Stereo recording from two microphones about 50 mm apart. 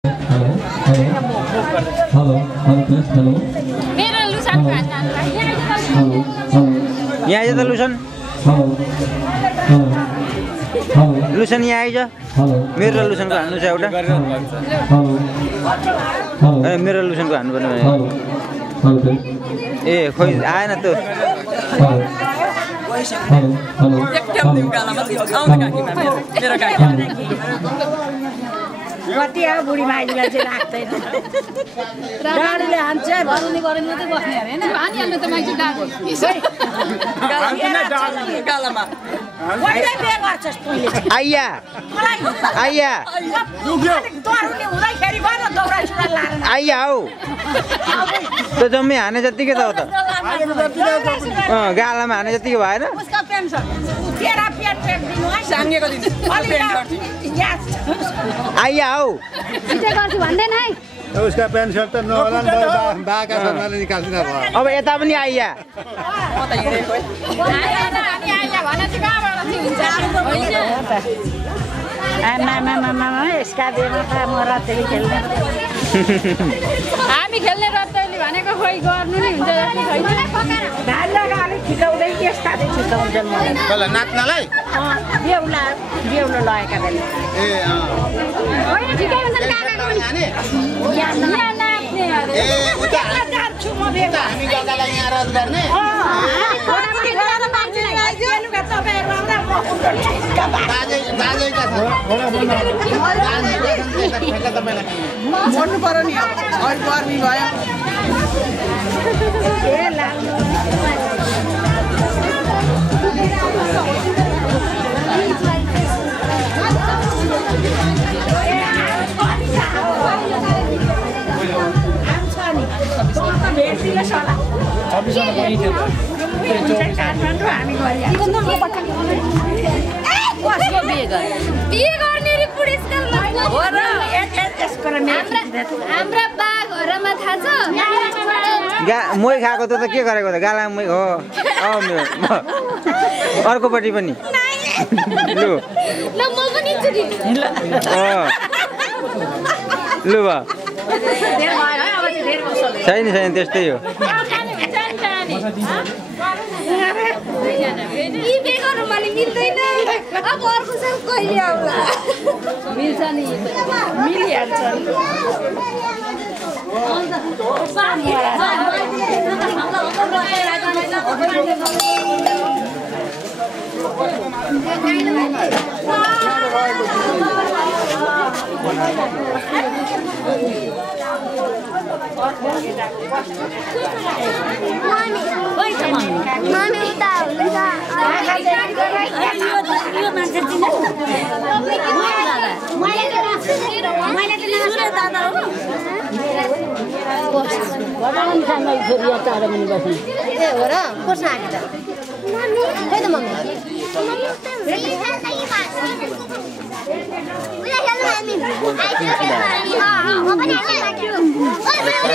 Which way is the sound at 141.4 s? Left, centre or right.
Centre.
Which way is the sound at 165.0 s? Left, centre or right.
Centre.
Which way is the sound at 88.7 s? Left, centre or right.
Right.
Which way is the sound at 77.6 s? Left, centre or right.
Left.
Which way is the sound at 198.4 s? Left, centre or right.
Centre.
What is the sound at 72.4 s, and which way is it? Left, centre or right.
Speech, centre.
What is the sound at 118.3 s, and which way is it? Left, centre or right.
Music, centre.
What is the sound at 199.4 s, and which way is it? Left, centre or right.
Speech, centre.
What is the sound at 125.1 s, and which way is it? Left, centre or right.
Chatter, centre.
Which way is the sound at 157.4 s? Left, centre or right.
Centre.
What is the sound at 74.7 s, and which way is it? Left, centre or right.
Speech, centre.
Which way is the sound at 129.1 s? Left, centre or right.
Centre.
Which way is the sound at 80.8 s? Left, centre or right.
Centre.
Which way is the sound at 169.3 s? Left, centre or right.
Centre.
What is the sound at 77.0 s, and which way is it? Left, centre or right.
Speech, centre.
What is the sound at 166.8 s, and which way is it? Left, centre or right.
Chatter, left.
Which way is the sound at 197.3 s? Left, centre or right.
Centre.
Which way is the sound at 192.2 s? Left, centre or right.
Centre.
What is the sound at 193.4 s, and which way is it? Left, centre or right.
Children playing, centre.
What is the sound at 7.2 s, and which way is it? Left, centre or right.
A man's voice, centre.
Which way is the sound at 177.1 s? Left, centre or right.
Centre.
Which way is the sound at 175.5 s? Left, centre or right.
Centre.